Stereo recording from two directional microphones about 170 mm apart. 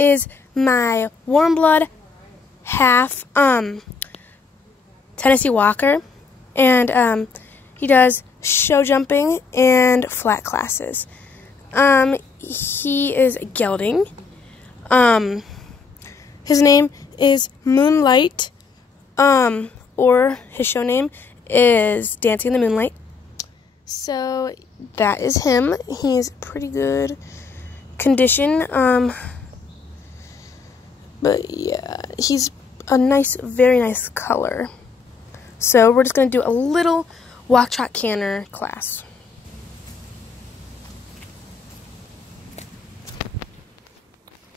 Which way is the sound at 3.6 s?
Centre (ahead or behind).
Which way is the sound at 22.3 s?
10° left (ahead or behind).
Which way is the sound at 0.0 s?
10° left (ahead or behind).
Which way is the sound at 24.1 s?
20° left (ahead or behind).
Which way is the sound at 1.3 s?
Centre (ahead or behind).